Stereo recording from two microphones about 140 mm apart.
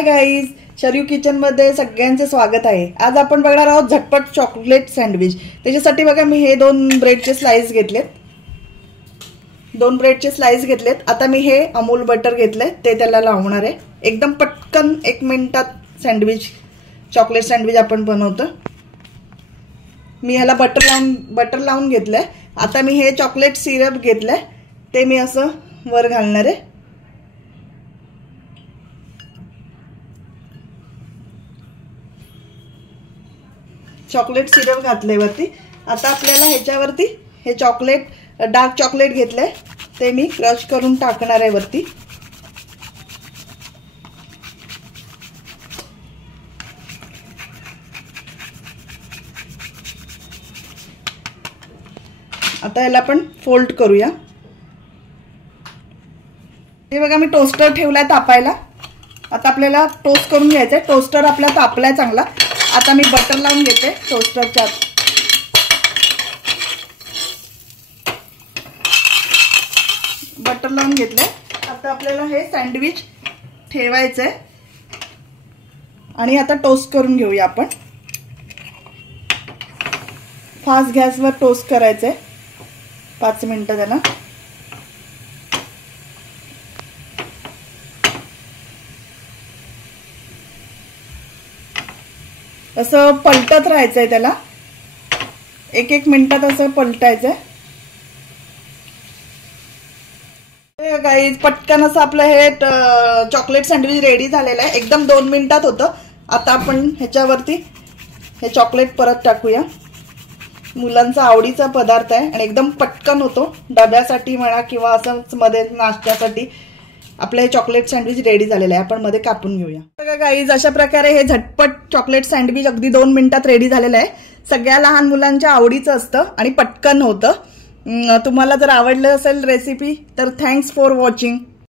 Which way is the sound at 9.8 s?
45° left (ahead or behind).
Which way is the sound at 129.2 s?
90° left.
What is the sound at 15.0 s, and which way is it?
A woman's voice, 5° left (ahead or behind).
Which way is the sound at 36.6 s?
45° left (ahead or behind).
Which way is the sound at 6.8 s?
45° left (ahead or behind).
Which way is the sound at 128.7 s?
60° left (ahead or behind).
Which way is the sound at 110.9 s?
55° left (ahead or behind).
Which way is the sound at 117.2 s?
50° left (ahead or behind).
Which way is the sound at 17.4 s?
Centre (ahead or behind).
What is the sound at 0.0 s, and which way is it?
A woman's voice, 60° left (ahead or behind).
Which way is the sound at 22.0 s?
45° left (ahead or behind).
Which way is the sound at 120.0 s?
90° left.